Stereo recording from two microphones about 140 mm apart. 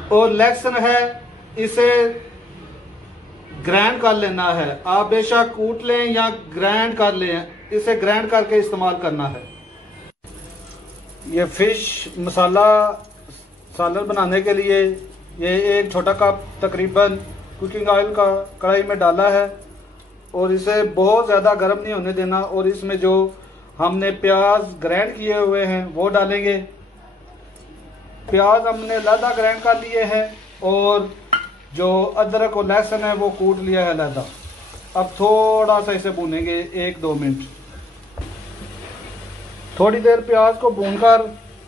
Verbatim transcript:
और लेसन है, इसे ग्राइंड कर लेना है। आप बेशक कूट लें या ग्राइंड कर लें, इसे ग्राइंड करके इस्तेमाल करना है। ये फिश मसाला सालन बनाने के लिए ये एक छोटा कप तकरीबन कुकिंग ऑयल का कढ़ाई में डाला है और इसे बहुत ज़्यादा गर्म नहीं होने देना। और इसमें जो हमने प्याज ग्राइंड किए हुए हैं वो डालेंगे। प्याज हमने लहदा ग्राइंड कर लिए हैं और जो अदरक और लहसुन है वो कूट लिया है लहदा। अब थोड़ा सा इसे भूनेंगे एक दो मिनट। थोड़ी देर प्याज को भूनकर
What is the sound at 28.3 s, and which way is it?
Speech, 15° left (ahead or behind).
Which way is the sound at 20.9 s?
20° left (ahead or behind).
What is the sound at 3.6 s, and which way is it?
A man's voice, 10° left (ahead or behind).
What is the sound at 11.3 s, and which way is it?
A man's voice, 15° left (ahead or behind).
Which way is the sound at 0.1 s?
10° left (ahead or behind).